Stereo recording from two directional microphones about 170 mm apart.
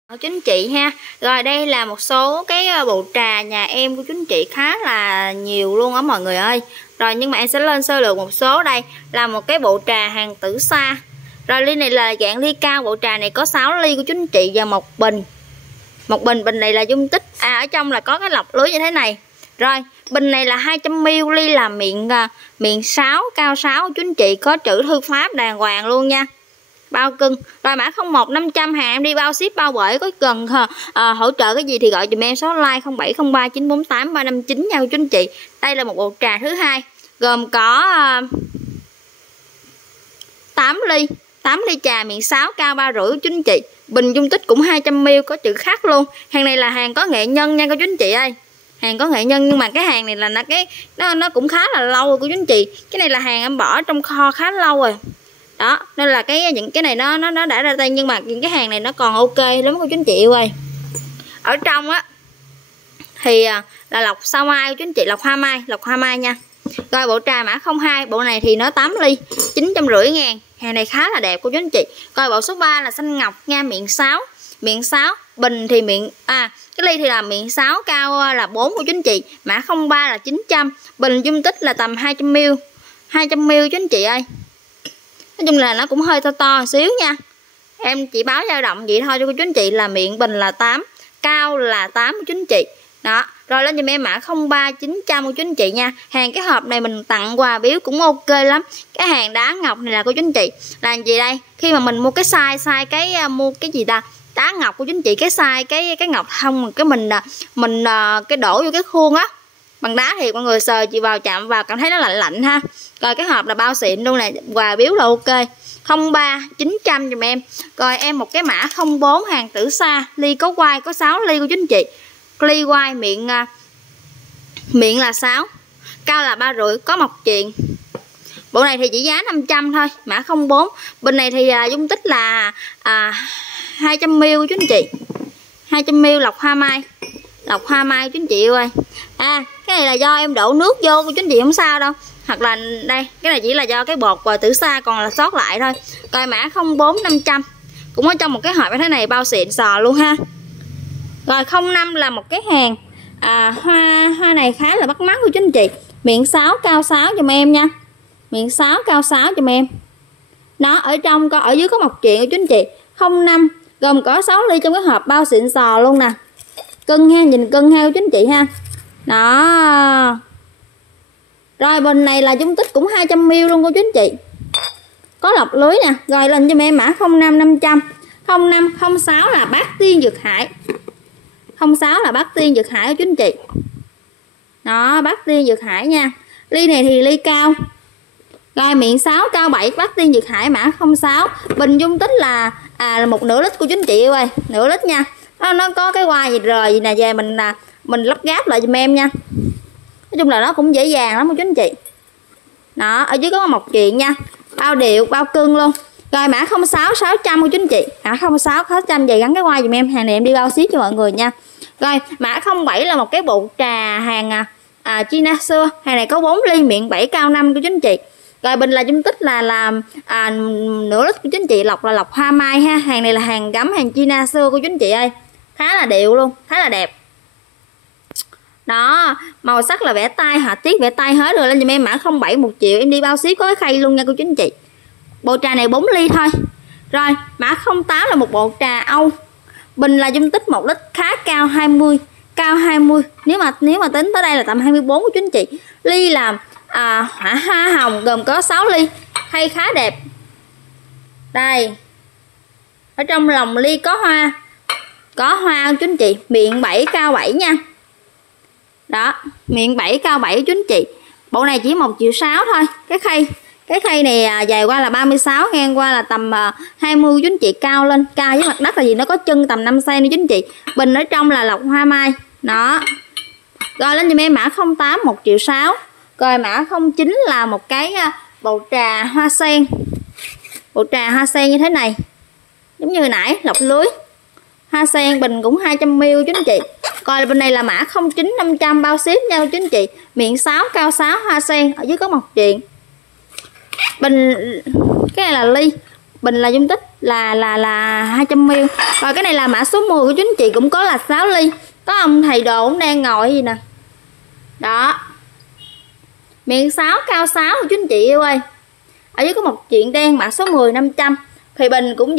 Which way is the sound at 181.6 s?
30° left (ahead or behind).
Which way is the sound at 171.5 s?
30° left (ahead or behind).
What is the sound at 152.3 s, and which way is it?
A woman's voice, 30° left (ahead or behind).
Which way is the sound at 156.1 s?
25° left (ahead or behind).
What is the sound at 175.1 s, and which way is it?
A woman's voice, 25° left (ahead or behind).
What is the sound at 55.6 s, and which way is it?
A woman's voice, 25° left (ahead or behind).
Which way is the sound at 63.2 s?
5° left (ahead or behind).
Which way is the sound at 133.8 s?
20° left (ahead or behind).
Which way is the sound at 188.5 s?
35° left (ahead or behind).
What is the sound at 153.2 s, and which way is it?
A woman's voice, 40° left (ahead or behind).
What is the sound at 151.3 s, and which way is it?
A woman's voice, 25° left (ahead or behind).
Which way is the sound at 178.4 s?
35° left (ahead or behind).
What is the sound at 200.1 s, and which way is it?
Speech, 25° left (ahead or behind).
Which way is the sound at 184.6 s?
30° left (ahead or behind).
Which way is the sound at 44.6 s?
15° left (ahead or behind).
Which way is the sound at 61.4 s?
10° left (ahead or behind).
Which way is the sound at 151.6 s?
15° left (ahead or behind).